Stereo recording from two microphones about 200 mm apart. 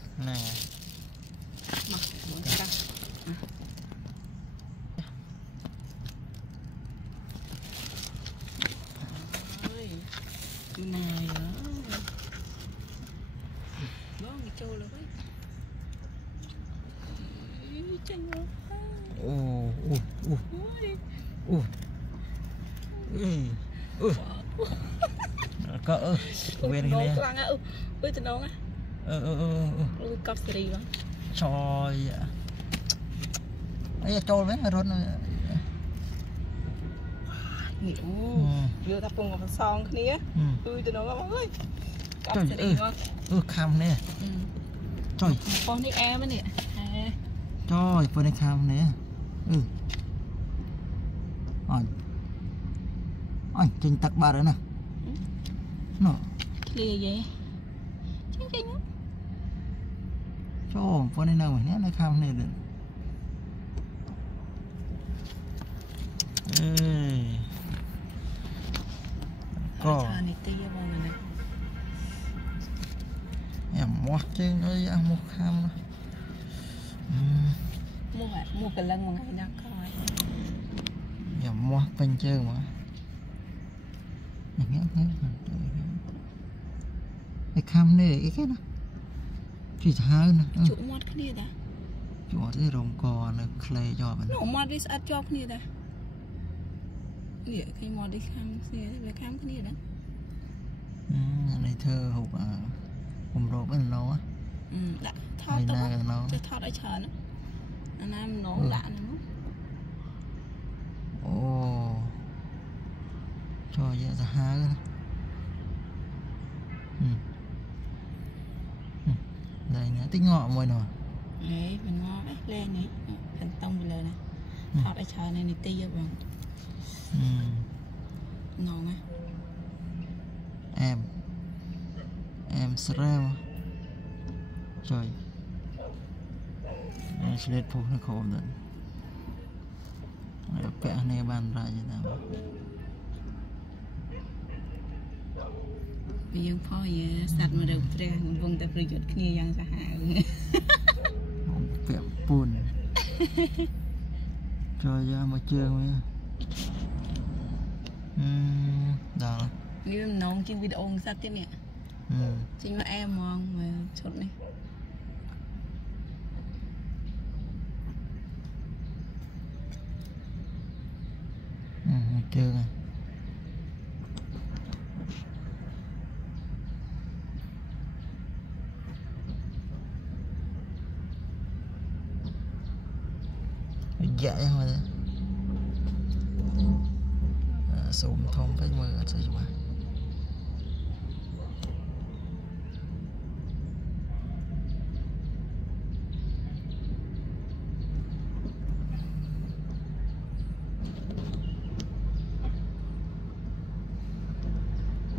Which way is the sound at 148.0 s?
50° left (ahead or behind).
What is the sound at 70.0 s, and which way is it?
Speech, 40° left (ahead or behind).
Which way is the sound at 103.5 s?
5° left (ahead or behind).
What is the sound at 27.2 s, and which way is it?
A woman's voice, 25° left (ahead or behind).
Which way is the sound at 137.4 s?
5° left (ahead or behind).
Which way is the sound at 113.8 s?
Centre (ahead or behind).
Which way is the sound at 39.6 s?
20° left (ahead or behind).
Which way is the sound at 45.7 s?
25° left (ahead or behind).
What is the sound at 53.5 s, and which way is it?
A man's voice, 15° left (ahead or behind).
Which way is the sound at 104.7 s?
40° left (ahead or behind).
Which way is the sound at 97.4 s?
40° left (ahead or behind).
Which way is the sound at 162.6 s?
45° left (ahead or behind).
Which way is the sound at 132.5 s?
Centre (ahead or behind).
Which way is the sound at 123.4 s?
35° left (ahead or behind).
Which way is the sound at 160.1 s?
45° left (ahead or behind).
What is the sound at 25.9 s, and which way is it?
Speech, centre (ahead or behind).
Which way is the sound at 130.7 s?
Centre (ahead or behind).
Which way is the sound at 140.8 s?
5° left (ahead or behind).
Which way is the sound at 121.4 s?
35° left (ahead or behind).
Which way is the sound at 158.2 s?
5° left (ahead or behind).